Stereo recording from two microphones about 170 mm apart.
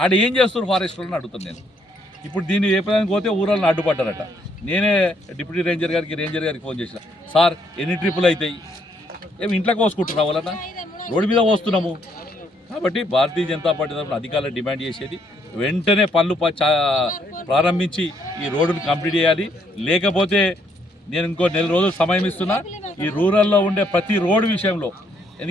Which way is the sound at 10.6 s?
55° left (ahead or behind).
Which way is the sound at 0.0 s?
5° left (ahead or behind).